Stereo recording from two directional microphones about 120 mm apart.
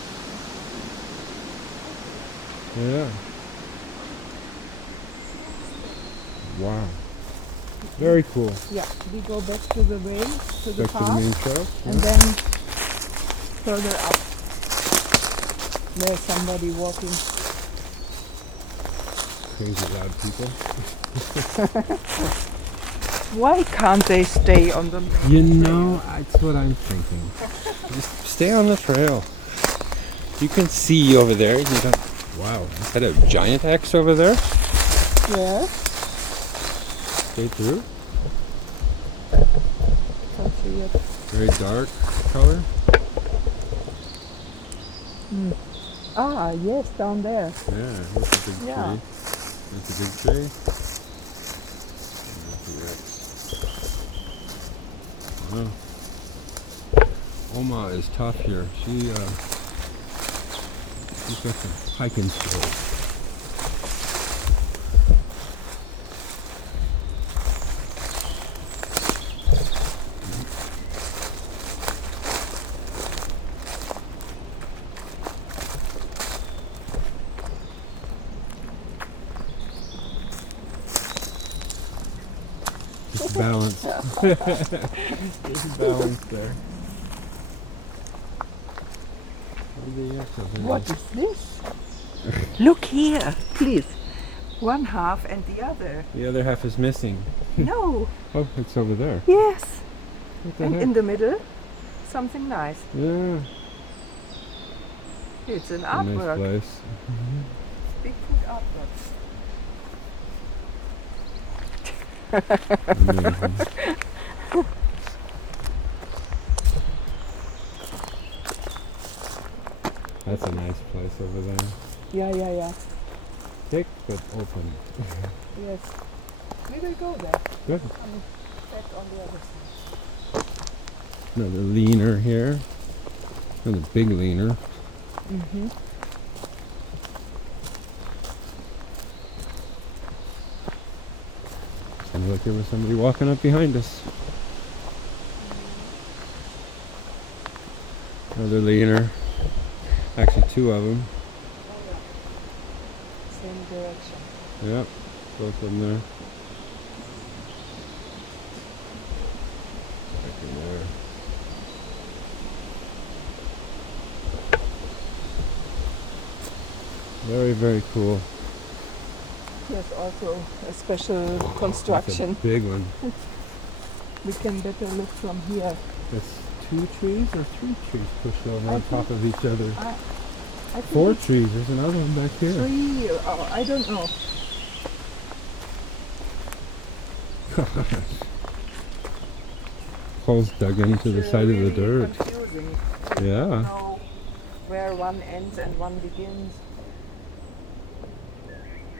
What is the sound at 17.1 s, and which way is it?
Speech, 35° right (ahead or behind).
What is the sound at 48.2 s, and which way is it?
Speech, 25° right (ahead or behind).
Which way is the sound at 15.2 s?
30° right (ahead or behind).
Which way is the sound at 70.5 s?
15° right (ahead or behind).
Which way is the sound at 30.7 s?
80° right.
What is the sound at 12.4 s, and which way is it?
Walk, 15° right (ahead or behind).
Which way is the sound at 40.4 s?
40° right (ahead or behind).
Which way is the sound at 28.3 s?
55° right (ahead or behind).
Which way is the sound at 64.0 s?
10° right (ahead or behind).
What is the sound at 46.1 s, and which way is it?
Speech, 40° right (ahead or behind).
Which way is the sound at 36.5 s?
10° right (ahead or behind).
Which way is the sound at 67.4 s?
15° right (ahead or behind).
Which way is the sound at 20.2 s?
25° right (ahead or behind).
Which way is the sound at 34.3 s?
5° right (ahead or behind).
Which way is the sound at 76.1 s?
10° right (ahead or behind).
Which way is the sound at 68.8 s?
20° right (ahead or behind).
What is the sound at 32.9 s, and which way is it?
Speech, 90° right.